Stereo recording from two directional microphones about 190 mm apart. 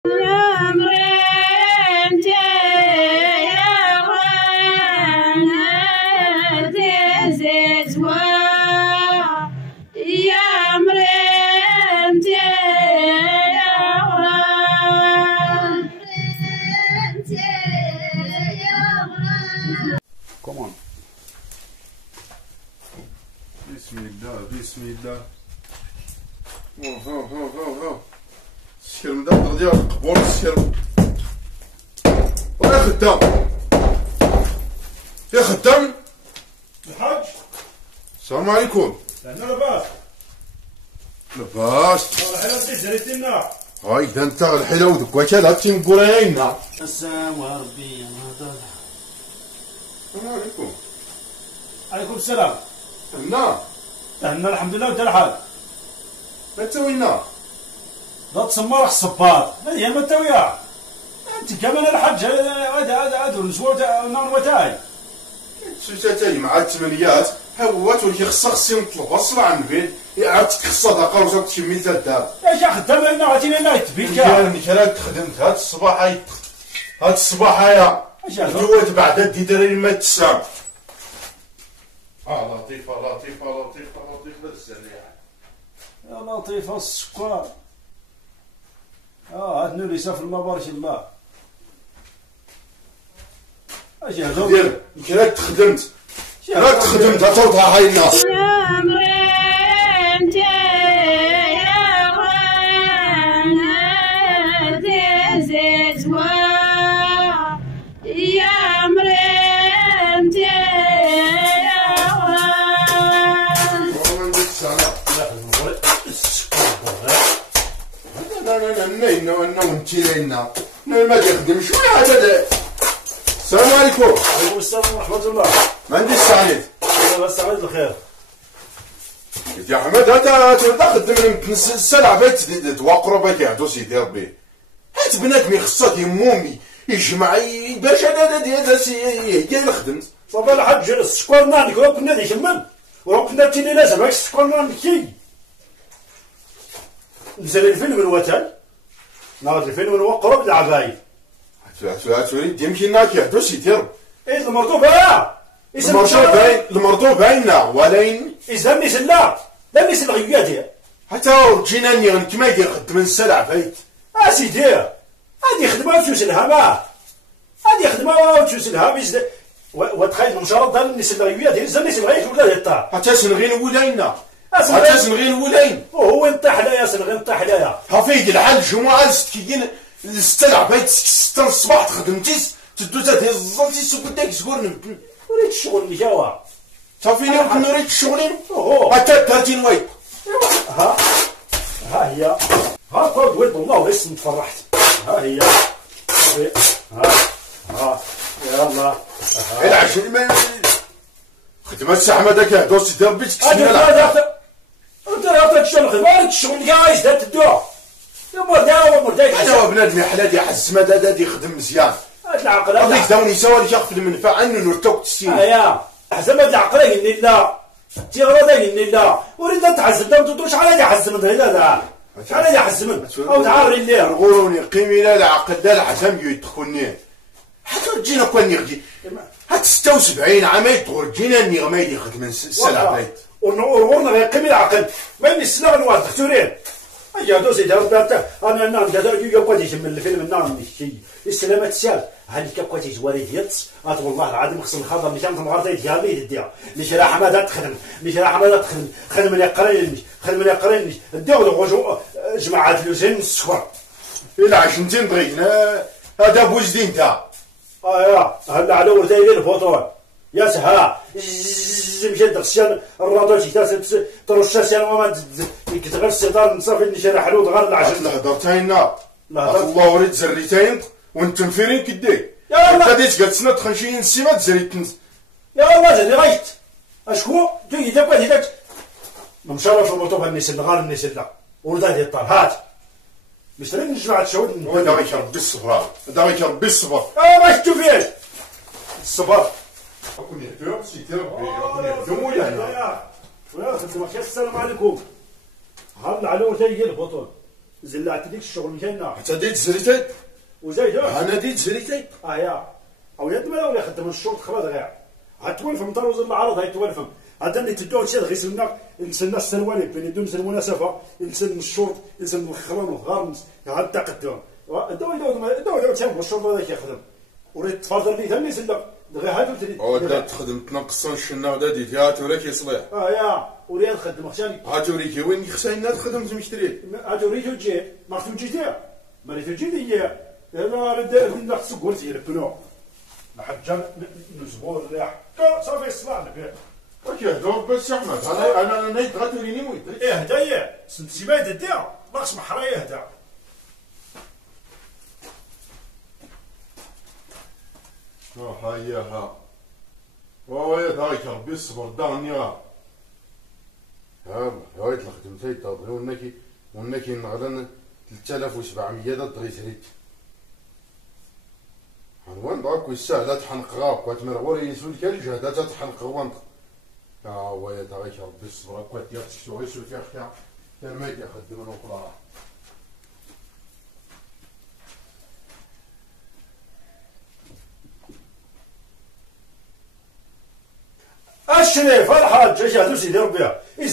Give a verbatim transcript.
Come on. Bismillah, bismillah. Oh, oh, oh, oh, oh. السكرم دا غادي القبور السكرم. ويا خدام. يا خدام. الحاج. السلام عليكم. عندنا لاباس. لاباس. الحلا تجري لنا. هاي دا انت الحلا ودك واش هذا تيمبورينا. السلام ربي هذا. السلام عليكم. عليكم السلام. هنا. هنا الحمد لله وانت الحال. ما تسوينا؟ لا تسمى راح الصباط، ما هي ما تسويها. انت كمان الحج هذا هذا هذا النسوة نار وتاعي. تاي مع الثمانيات هوات ولكن خصها خصي نطلب الصلاة على النبي، عاد تكخصها دقا وصات تشمي تا الدار. اش خدام هنا عرفتيني انا يتبيك. انا كان خدمت هاد الصباح هاي هاد الصباح هيا. دوات بعدا ديدري ما تسام. اه لطيفة لطيفة لطيفة لطيفة الزريعة. يا لطيفة السكر. اه هاد نوري سافر ما بارك الله. اجي هذا دير كراك تخدمت كراك تخدمت هتوضع هاي الناس. نينا نتينا ما يخدم شويه هذا. السلام عليكم. وعليكم السلام ورحمة الله. ما عنديش سعيد. لا بس سعيد الخير. يا حماد هذا تخدم نتنسى السلعبات تواقروا يعدو سيدي ربي. هات بنادم خصها يمومي يجمع باش هذا هذا هي اللي خدمت. صافي الحاج السكر نعطيك هو كنا يكمل وراه كنا تيني لازم هاك السكر نعطيك. نزل الفيلم من وتر ناض الفيلم من وقرب العبايد. تريد يمكن ناك يحدث يدير. ايه المرضو باين. المرضو باين المرضو باينة ولين. إذا مش لا لا مش الغيات ديال. حتى جيناني كما يدير خدم السلع بيت. اسيدي هادي خدمة وتوصلها معاه. هادي خدمة وتوصلها بيز وتخيل مشارط ديال الناس الغيات ديال زعما الغيات ولا يطاح. حتى سنغين ولينا. حتى سنغين ولين. وهو ينطيح ليا سنغين نطيح ليا. حفيد الحال الجمعة كيجين الستة بيت ستة الصباح تخدمتيس تدوز هاد الزلتي سوق داك زكورن وريت الشغل اللي جاوا صافيني يمكن نوريك الشغلين هكا دارتين ويط ها ها هي ها فرد ولد الله وغير تفرحت ها هي ها ها يلا العشرين ما خدمة الساعة ما داك يهدو سيدي ربي تكسبنا انت يا تشتغل خدمه تشتغل كاع يزداد تدوها يا مردا ومردا انا بنادم حلال يحس ما داد يخدم مزيان هاد العقل هذيك داوني سوا اللي ياخذ المنفعه انه توك تسين ايا حسب هاد العقل قال لا تيغرا قال لا ورينا تحزم ما تدوش على اللي حزم هذا شحال اللي حزم او تعاري ليه غوروني قيمي لا العقل لا الحزم يدخلني حتى تجينا كون نغدي هاد ستة وسبعين عام يتغرجينا النغمه اللي خدم السلعه بيت ونورنا غير قيمي العقل ما يسلا نوار دكتورين ايا دوزي دابا انا نعم هذا يقعد يجمل الفيلم نعم الشيء السلامات السال هذيك كبقات يجواري ديالت هات والله العظيم خص الخضر اللي كانت الغرضيه ديالي ديها اللي شرا حماده تخدم اللي شرا حماده تخدم خدم لي قرينيش خدم لي قرينيش داو جماعه الوزين الصفر الا عشنتين بغينا هذا بوزدين تا اه هلا على وزايد الفوطون يا سها مشى دغسيان الرادو تاع ترشاسيان وما كتغير السيطان صافي اللي شرا حلود غير العشر هضرتينا الله وريت زريتين وانتم فيرين كدي غاديت جالسنا تخنشين السيمات زريتنس يا والله زادي غايت اشكو دوي دابا واحد هذاك مشرف الموطوبه النسل غار النسل لا ولد هذه الطار هات باش راه نجمع الشعود هذا غيربي الصبر هذا غيربي الصبر اه ما شفتو فياش الصبر كون يحفيو سيدي ربي كون يخدموا هنا ويا خدمه السلام عليكم هاد العلو تاهي البطون زلعت ديك الشغل كاينه حتى ديت زريتي وزايد انا ديت زريتي اه يا او يد ما ولا يخدم الشغل خلاص غير غتولفم طروز العرض هاي توالفم عاد اللي تدو شي غيسلنا يلسنا السروالي بين يدوم سلم مناسبه يلسن الشرط يلسن الخرام الغارمس عاد تقدم دو دو دو دو تيم الشرط هذاك يخدم وريت تفضل لي ثاني سلك غير هادو تريد او دا تخدم تنقصون الشنا ودا دي تياتر ولا كيصليح اه يا وريت خدم خشاني هاتوريكي وين خصنا تخدم زمشتري هاتوريكي تجي ما خصو تجي ما ريتو تجي هي هذا رد من نقص قلت يربنو الحجه نزبور الريح صافي يصلح لك وكيهضر بس احمد انا انا نيت غاتوريني مويت ايه هدايا سي بايد ديها ناقص محرايه هدا ها هي ها ويا دايك ربي الصبر داني ها ها هايت خدمتي تاضي ونكي ونكي نغدا ثلاثة آلاف وسبعمية دا دريسريت هنوان داك السهلة تحنق غاب كوات مرغوري يسول كان الجهدات تحنق غوانط ها ويا دايك ربي الصبر كوات ديال تشتو يسول فيها خيا كان ما يخدم انا وقرا الشريف الحاج اش هادو سيدي ربي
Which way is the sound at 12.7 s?
35° left (ahead or behind).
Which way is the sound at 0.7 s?
40° left (ahead or behind).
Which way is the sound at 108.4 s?
35° left (ahead or behind).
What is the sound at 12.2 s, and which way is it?
Child singing, 35° left (ahead or behind).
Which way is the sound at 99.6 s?
35° left (ahead or behind).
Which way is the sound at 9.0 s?
35° left (ahead or behind).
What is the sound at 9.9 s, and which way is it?
Child singing, centre (ahead or behind).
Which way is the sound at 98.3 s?
Centre (ahead or behind).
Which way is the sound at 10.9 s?
35° left (ahead or behind).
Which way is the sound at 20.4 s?
15° right (ahead or behind).